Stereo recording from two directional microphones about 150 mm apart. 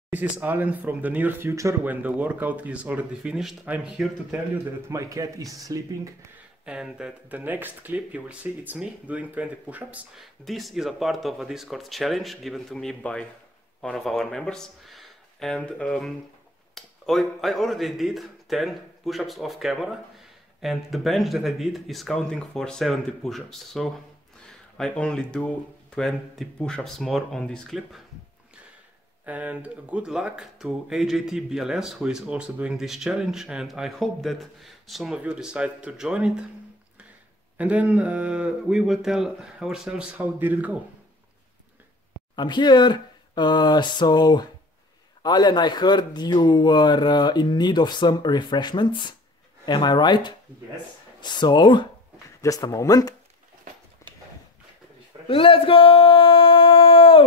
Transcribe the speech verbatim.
This is Alan from the near future when the workout is already finished. I'm here to tell you that my cat is sleeping and that the next clip you will see it's me doing twenty push-ups. This is a part of a Discord challenge given to me by one of our members. And um, I already did ten push-ups off camera, and the bench that I did is counting for seventy push-ups. So I only do twenty push-ups more on this clip. And good luck to A J T B L S, who is also doing this challenge, and I hope that some of you decide to join it. And then uh, we will tell ourselves how did it go. I'm here. Uh, so, Alan, I heard you were uh, in need of some refreshments. Am I right? Yes. So, just a moment. Let's go!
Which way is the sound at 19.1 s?
Centre (ahead or behind).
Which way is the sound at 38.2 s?
10° right (ahead or behind).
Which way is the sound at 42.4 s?
30° left (ahead or behind).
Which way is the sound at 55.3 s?
35° left (ahead or behind).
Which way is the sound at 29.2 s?
10° right (ahead or behind).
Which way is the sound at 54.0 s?
20° left (ahead or behind).